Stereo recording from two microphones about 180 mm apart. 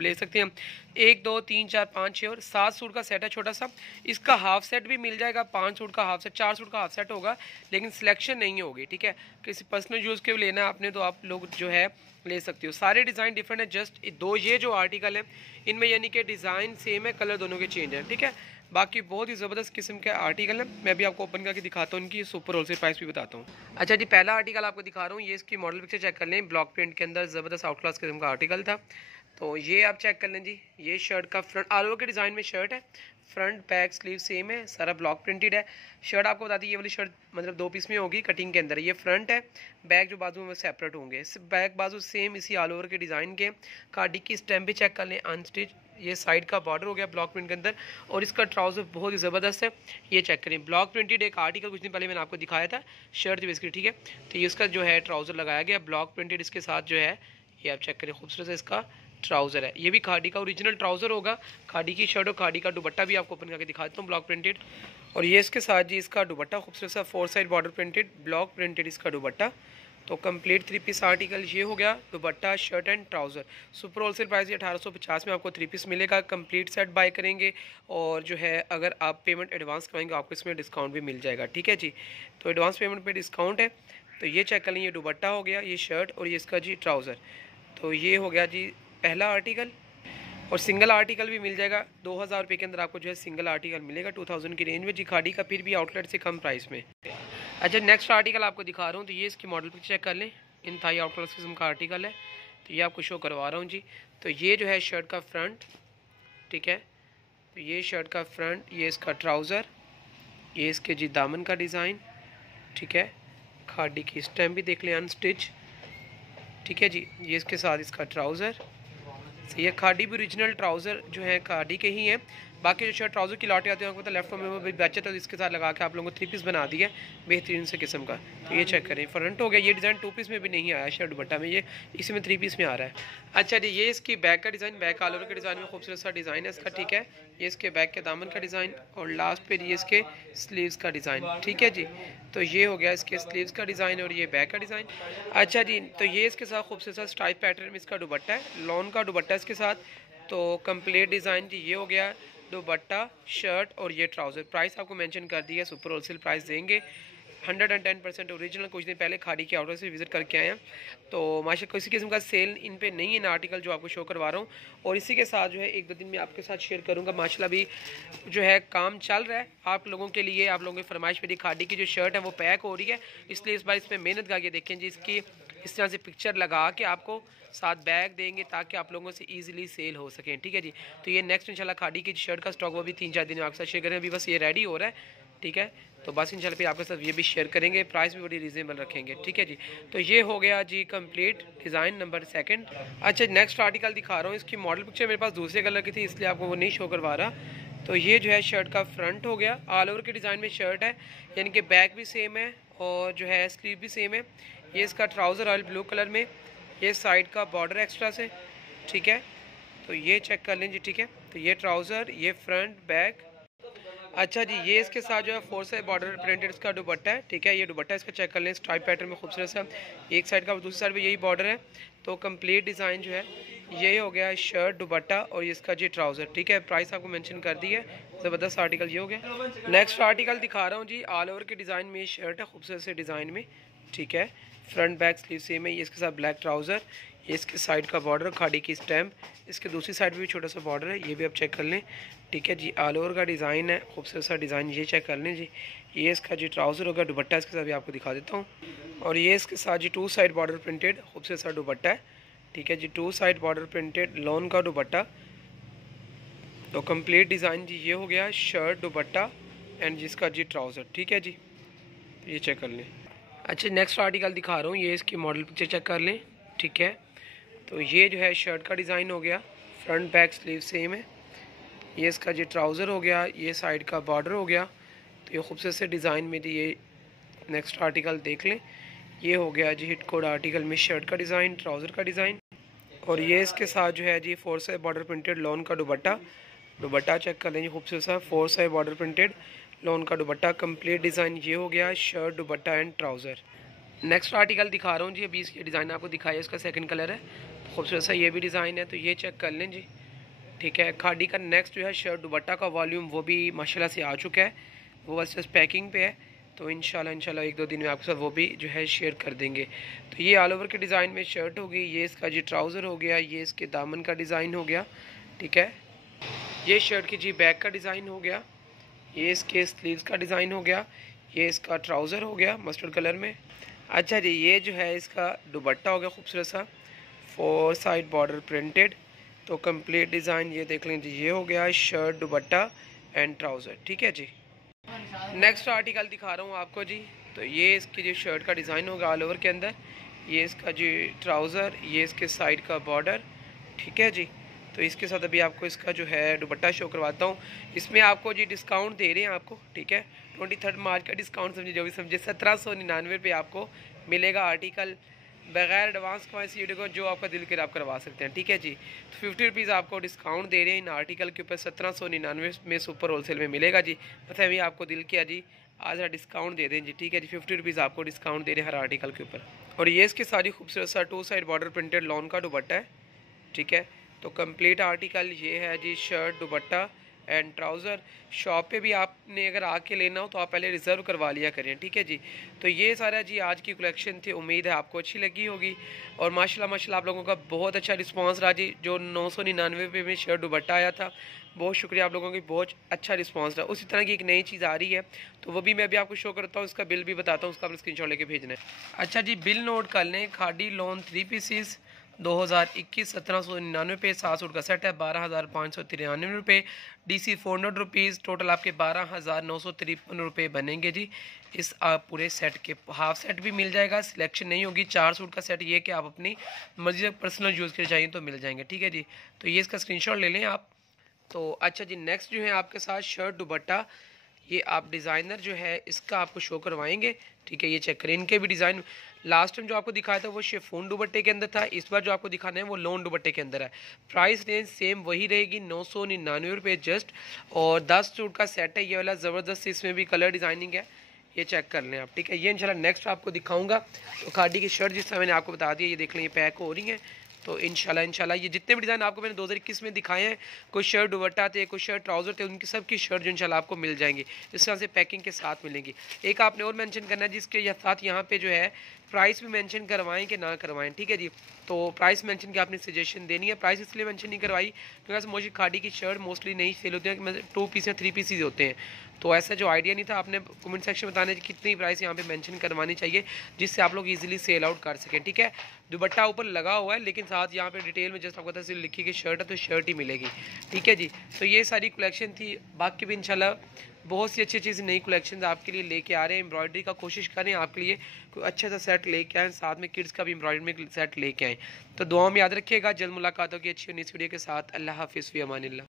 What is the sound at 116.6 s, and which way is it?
Speech, centre (ahead or behind).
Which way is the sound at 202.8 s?
25° left (ahead or behind).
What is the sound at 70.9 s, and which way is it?
A man's voice, centre (ahead or behind).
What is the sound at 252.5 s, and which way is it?
Speech, centre (ahead or behind).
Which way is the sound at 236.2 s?
5° left (ahead or behind).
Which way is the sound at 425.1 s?
5° left (ahead or behind).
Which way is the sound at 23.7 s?
Centre (ahead or behind).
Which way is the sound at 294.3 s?
Centre (ahead or behind).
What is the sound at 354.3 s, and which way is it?
Speech, 5° left (ahead or behind).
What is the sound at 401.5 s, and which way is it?
Speech, centre (ahead or behind).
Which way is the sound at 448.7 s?
Centre (ahead or behind).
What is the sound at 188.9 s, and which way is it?
Speech, 5° left (ahead or behind).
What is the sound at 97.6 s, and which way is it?
Speech, 5° left (ahead or behind).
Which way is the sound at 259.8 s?
5° left (ahead or behind).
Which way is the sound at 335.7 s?
5° left (ahead or behind).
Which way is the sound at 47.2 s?
Centre (ahead or behind).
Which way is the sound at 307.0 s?
Centre (ahead or behind).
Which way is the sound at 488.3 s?
20° left (ahead or behind).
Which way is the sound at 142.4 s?
Centre (ahead or behind).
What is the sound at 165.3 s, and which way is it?
A man's voice, 15° left (ahead or behind).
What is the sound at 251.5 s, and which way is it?
Speech, 15° left (ahead or behind).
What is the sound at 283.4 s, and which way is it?
Speech, 5° left (ahead or behind).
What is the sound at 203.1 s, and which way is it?
Speech, 5° left (ahead or behind).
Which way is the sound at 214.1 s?
5° left (ahead or behind).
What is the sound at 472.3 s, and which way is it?
Speech, 5° left (ahead or behind).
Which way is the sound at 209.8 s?
Centre (ahead or behind).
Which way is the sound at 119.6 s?
Centre (ahead or behind).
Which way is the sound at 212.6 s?
5° left (ahead or behind).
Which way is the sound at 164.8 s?
15° left (ahead or behind).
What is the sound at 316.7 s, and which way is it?
A man's voice, centre (ahead or behind).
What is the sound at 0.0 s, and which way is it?
Speech, centre (ahead or behind).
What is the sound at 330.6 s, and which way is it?
Speech, 5° left (ahead or behind).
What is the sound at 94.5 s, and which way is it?
Speech, 5° left (ahead or behind).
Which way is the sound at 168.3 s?
5° left (ahead or behind).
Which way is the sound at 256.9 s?
5° left (ahead or behind).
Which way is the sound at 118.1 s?
Centre (ahead or behind).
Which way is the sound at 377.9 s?
Centre (ahead or behind).